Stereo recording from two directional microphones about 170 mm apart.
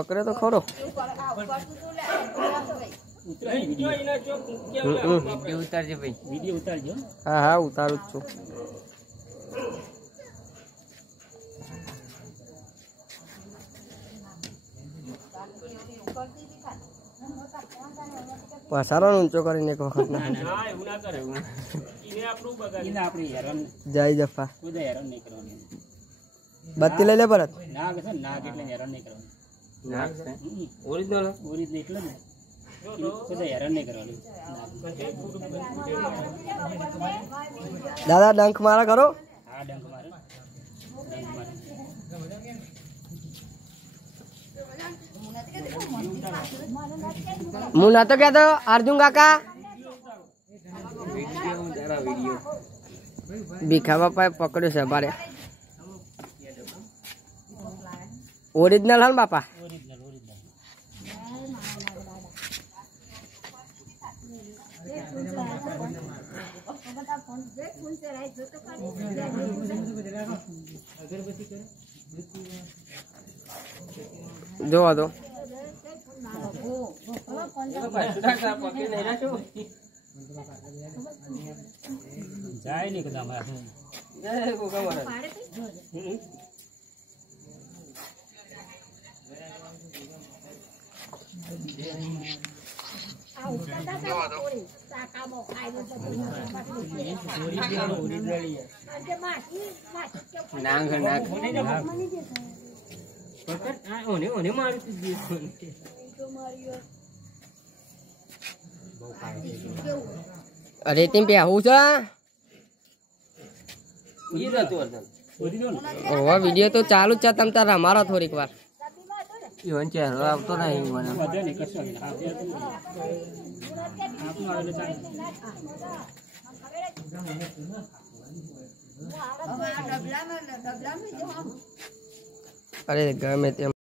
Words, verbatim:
पकड़े तो खरो वीडियो उतार जो भाई वीडियो उतार जो हाँ हाँ उतारू छु पासारो ऊंचो કરીને એક વખત ના ના એવું ના કરે ઈને આપણું બગાડ ઈને આપણી હેરાન જાય જફા કોઈ હેરાન નહીં કરવાનું બત્તી લઈ લે પરત નાગ છે નાગ એટલે હેરાન નહીં કરવાનું નાગ છે ઓરિજિનલ ઓરિજિનલ એટલે ને કોઈ હેરાન નહીં કરવાનું દાદા ડંખ મારા કરો હા ડંખ મારે ડંખ મારે मुन्ना तो क्या तो अर्जुन काका भीखा बापा पकड़ो से बारे ओरिजिनल हन बापा जो आ दो जाए नहीं कदा मारा जाए को का मारा आओ कदा का ओरी साका मो खाई दो ओरिजिनल ओरिजिनल है अंते माटी माटी नांग नांग पकड़ आ ओने ओने मार दे तो मारियो अरे टीम पे आऊ छ ये जतो अर्जन ओ वीडियो तो चालू छ तम तारा मारो थोड़ीक बार योन चेहरो आवतो नहीं મને વધે ને કશો આપનો આલે ચાલે डबला में डबला में जो हम अरे गमे ते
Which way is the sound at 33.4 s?
25° left (ahead or behind).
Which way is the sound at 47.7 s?
10° left (ahead or behind).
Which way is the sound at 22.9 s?
15° left (ahead or behind).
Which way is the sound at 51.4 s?
40° left (ahead or behind).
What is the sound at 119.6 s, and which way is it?
Speech, 5° left (ahead or behind).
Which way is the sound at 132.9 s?
40° left (ahead or behind).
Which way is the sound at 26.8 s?
15° left (ahead or behind).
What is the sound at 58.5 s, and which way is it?
A man's voice, 15° left (ahead or behind).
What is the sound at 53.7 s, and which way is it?
A man's voice, 10° left (ahead or behind).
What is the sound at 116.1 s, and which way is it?
Speech, 35° left (ahead or behind).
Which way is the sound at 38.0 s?
20° left (ahead or behind).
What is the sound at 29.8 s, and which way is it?
Cricket, 5° left (ahead or behind).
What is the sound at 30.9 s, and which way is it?
Speech, 50° left (ahead or behind).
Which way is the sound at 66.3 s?
10° left (ahead or behind).